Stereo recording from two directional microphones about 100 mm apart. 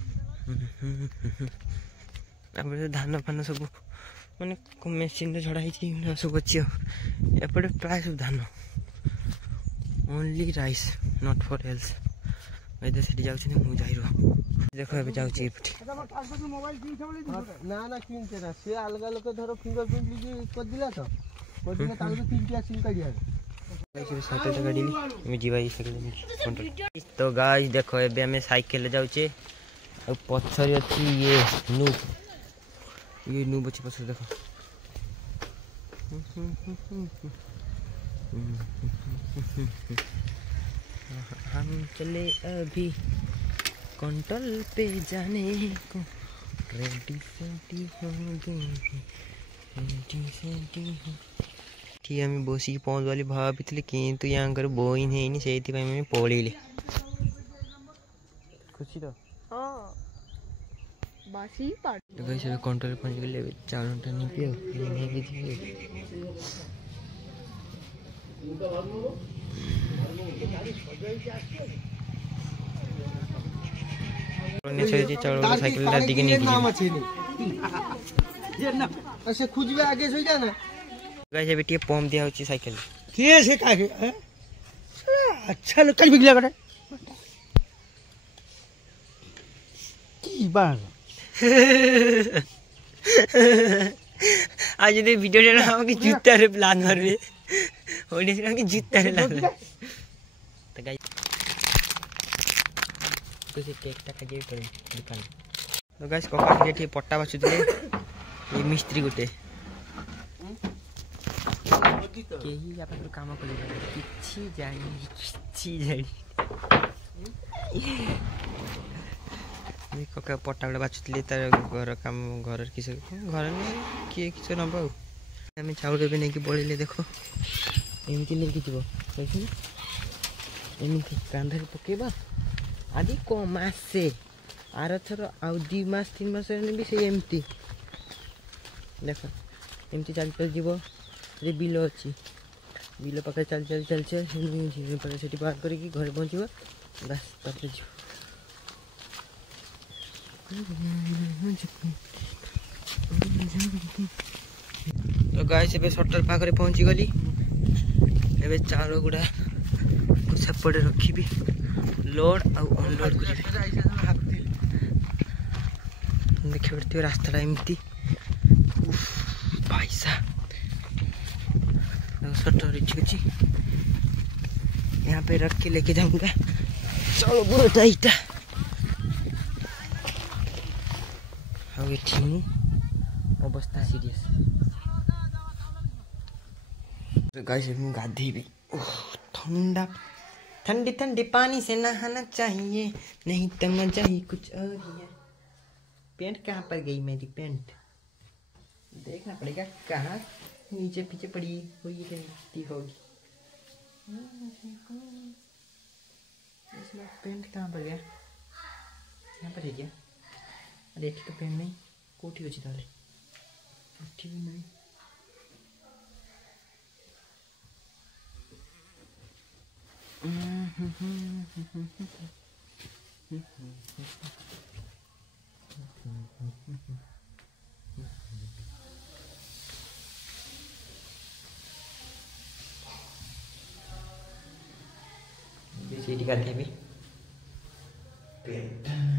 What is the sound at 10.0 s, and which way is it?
Speech, 35° left (ahead or behind).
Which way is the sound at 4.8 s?
85° left.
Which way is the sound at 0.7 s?
25° left (ahead or behind).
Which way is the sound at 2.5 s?
20° left (ahead or behind).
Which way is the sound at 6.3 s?
25° left (ahead or behind).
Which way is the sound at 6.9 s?
35° left (ahead or behind).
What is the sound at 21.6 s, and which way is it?
Speech, 35° left (ahead or behind).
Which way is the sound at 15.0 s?
40° left (ahead or behind).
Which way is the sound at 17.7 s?
10° left (ahead or behind).